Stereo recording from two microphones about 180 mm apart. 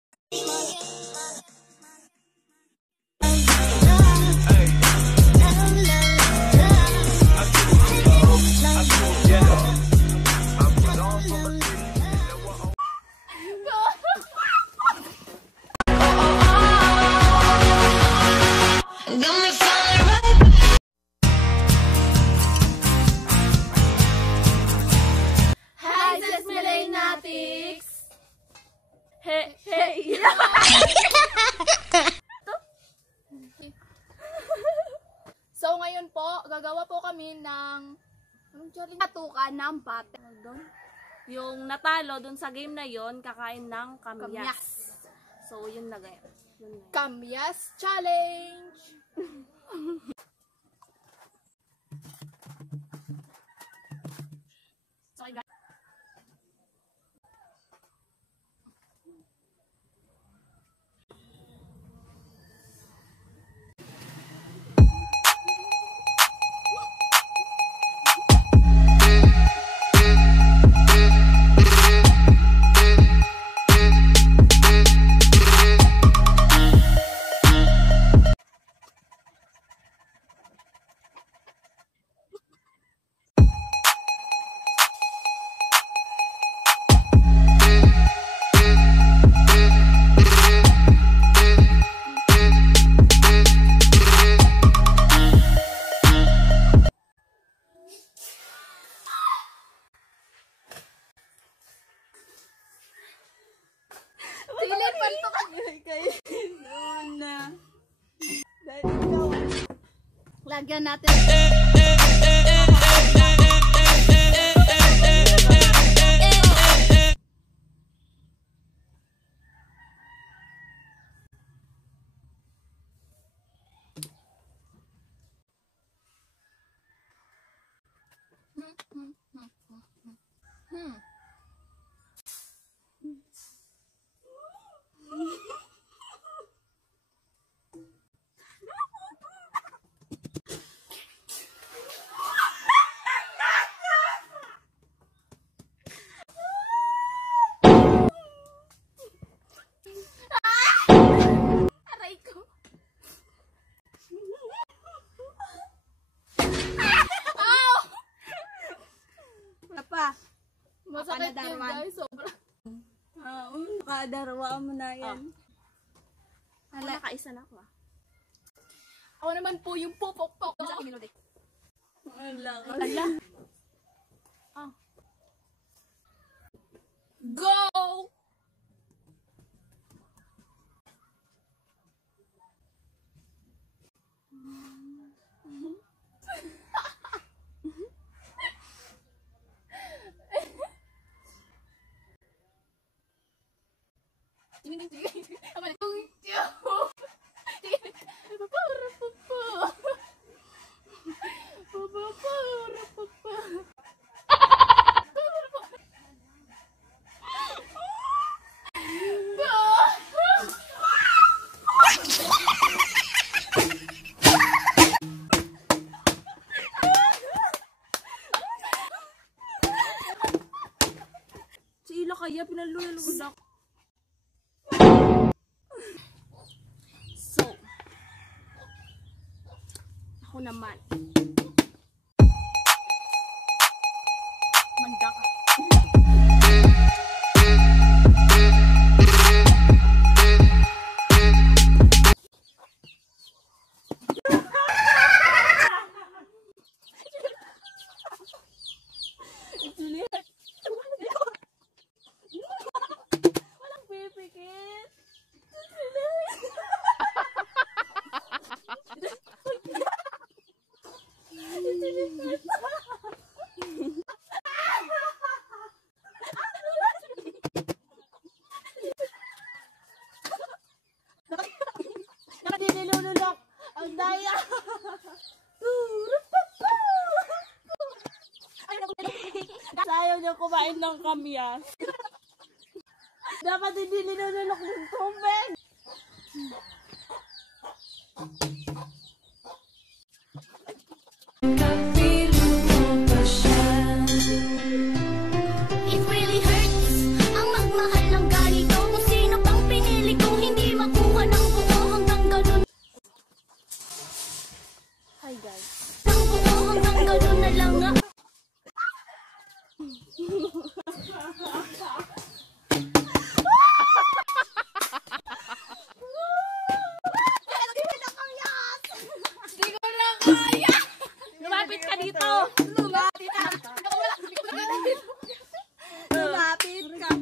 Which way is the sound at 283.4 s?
20° right (ahead or behind).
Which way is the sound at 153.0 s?
10° right (ahead or behind).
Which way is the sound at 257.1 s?
Centre (ahead or behind).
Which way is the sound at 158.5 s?
15° left (ahead or behind).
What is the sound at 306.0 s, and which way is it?
Music, centre (ahead or behind).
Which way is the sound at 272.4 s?
20° right (ahead or behind).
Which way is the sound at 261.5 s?
15° right (ahead or behind).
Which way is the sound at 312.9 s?
15° right (ahead or behind).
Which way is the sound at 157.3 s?
25° right (ahead or behind).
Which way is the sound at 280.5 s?
30° right (ahead or behind).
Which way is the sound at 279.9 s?
20° right (ahead or behind).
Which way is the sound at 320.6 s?
40° right (ahead or behind).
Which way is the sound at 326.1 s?
10° right (ahead or behind).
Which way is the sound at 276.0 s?
25° right (ahead or behind).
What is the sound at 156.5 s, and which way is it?
Music, centre (ahead or behind).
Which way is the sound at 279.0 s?
Centre (ahead or behind).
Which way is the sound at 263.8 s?
10° left (ahead or behind).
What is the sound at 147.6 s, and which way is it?
Music, centre (ahead or behind).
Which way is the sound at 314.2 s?
Centre (ahead or behind).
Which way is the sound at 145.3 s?
5° left (ahead or behind).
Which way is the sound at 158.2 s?
10° right (ahead or behind).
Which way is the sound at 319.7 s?
35° right (ahead or behind).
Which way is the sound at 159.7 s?
10° right (ahead or behind).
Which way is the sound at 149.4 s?
15° right (ahead or behind).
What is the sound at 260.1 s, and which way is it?
Fowl, 15° right (ahead or behind).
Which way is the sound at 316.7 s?
15° right (ahead or behind).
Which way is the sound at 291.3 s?
Centre (ahead or behind).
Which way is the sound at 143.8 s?
5° left (ahead or behind).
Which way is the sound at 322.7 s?
10° right (ahead or behind).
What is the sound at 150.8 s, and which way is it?
Music, centre (ahead or behind).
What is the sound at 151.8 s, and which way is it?
Music, 25° right (ahead or behind).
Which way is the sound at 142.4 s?
Centre (ahead or behind).